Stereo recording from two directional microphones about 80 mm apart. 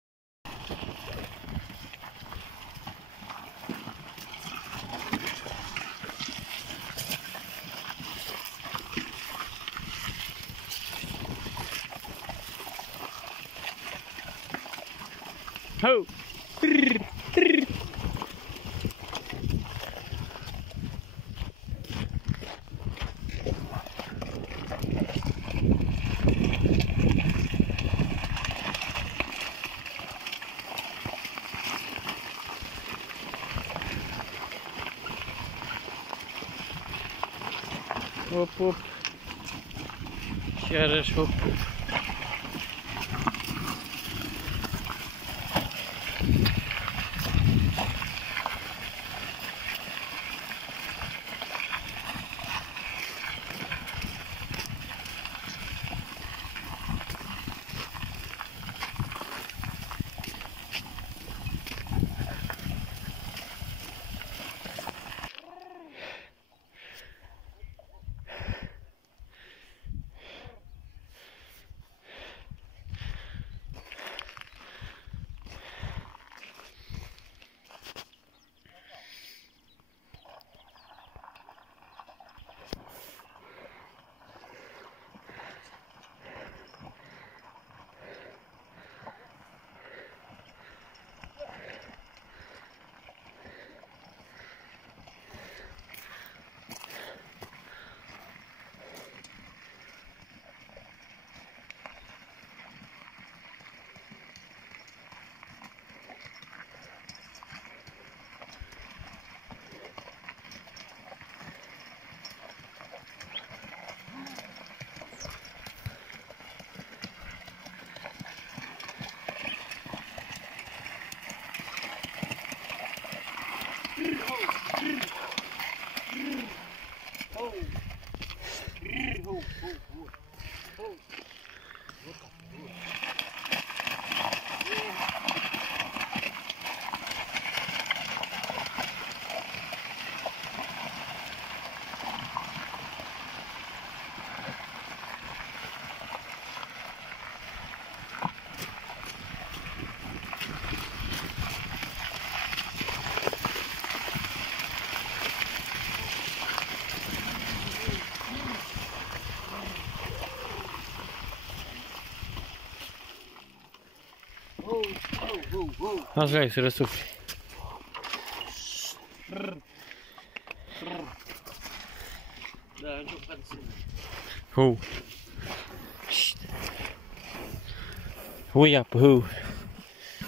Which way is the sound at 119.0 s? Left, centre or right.
Left.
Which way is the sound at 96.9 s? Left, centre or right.
Centre.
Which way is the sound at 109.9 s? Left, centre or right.
Left.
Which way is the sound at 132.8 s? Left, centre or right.
Centre.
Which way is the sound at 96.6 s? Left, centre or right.
Left.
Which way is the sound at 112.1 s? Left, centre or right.
Left.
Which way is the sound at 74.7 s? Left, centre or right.
Centre.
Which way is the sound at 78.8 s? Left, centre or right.
Centre.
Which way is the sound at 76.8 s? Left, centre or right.
Centre.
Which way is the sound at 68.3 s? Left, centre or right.
Left.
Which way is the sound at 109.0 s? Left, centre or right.
Centre.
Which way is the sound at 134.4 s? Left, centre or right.
Centre.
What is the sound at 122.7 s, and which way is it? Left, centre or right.
Water, left.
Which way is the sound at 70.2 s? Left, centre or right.
Centre.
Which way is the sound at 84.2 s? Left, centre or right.
Centre.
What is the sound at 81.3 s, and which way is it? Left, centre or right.
Dog, centre.